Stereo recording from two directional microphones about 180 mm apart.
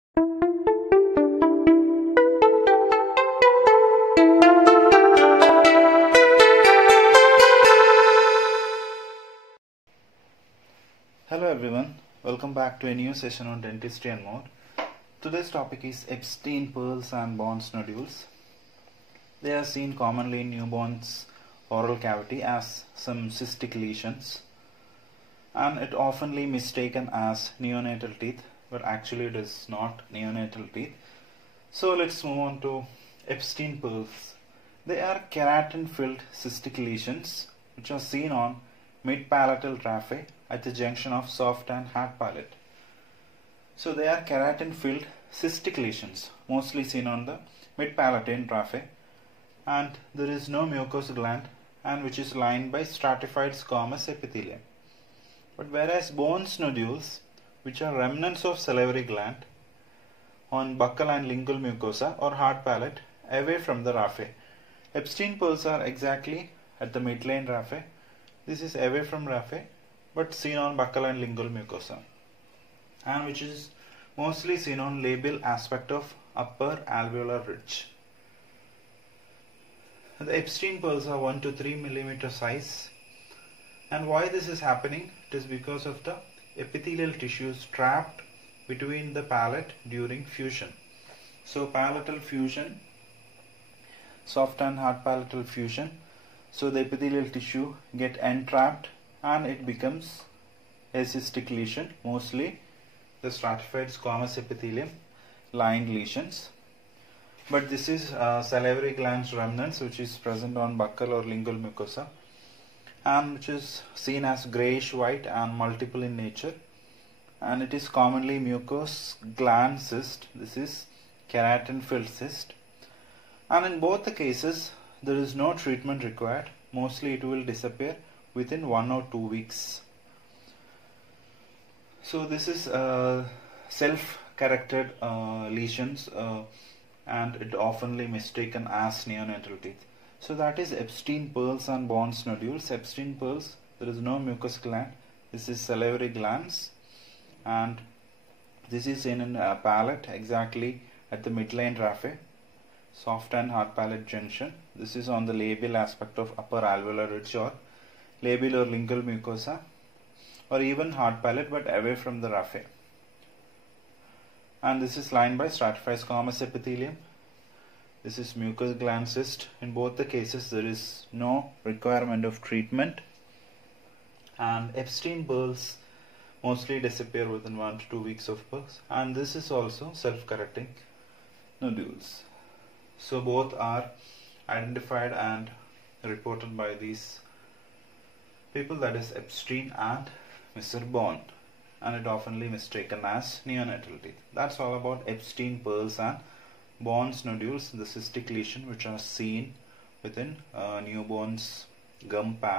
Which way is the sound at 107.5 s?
20° right (ahead or behind).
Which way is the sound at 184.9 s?
15° right (ahead or behind).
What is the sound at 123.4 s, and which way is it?
Speech, 25° right (ahead or behind).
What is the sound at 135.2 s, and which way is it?
Mantra, 30° right (ahead or behind).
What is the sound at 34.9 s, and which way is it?
Speech, 25° right (ahead or behind).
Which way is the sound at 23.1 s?
25° right (ahead or behind).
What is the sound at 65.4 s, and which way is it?
Speech, 30° right (ahead or behind).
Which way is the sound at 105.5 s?
25° right (ahead or behind).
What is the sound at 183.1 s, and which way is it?
Speech, 20° right (ahead or behind).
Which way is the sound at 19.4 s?
20° right (ahead or behind).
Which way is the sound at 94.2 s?
20° right (ahead or behind).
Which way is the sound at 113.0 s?
25° right (ahead or behind).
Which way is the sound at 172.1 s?
5° right (ahead or behind).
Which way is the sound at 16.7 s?
20° right (ahead or behind).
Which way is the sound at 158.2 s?
25° right (ahead or behind).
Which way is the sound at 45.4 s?
25° right (ahead or behind).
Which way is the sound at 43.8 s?
30° right (ahead or behind).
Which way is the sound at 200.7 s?
30° right (ahead or behind).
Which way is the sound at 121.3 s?
25° right (ahead or behind).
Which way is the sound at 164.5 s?
30° right (ahead or behind).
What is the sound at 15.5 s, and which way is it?
Speech, 25° right (ahead or behind).